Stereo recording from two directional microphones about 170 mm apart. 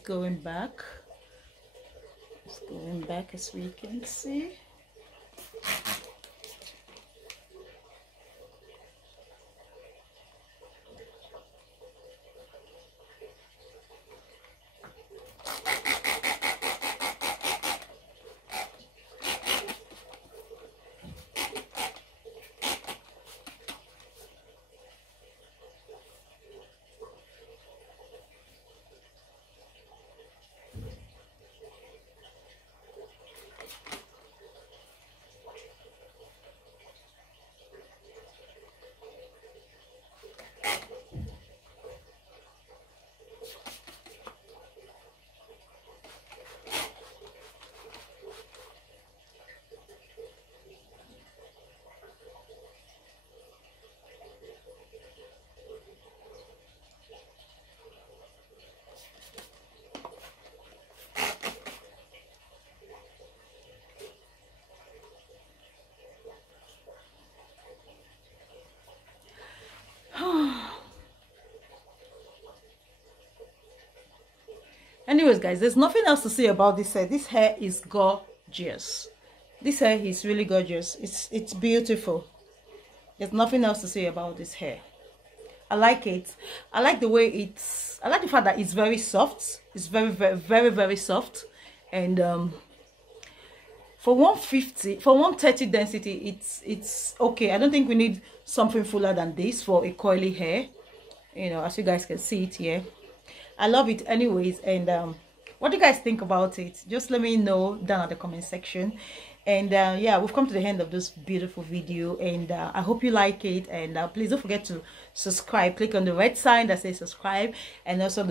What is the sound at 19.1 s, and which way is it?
Rub, 25° left (ahead or behind).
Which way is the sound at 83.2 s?
5° right (ahead or behind).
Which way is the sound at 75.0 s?
5° right (ahead or behind).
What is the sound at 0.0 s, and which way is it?
Speech, centre (ahead or behind).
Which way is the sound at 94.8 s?
5° right (ahead or behind).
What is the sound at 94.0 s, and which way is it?
Speech, 5° right (ahead or behind).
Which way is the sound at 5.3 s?
20° right (ahead or behind).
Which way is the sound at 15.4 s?
20° left (ahead or behind).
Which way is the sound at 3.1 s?
Centre (ahead or behind).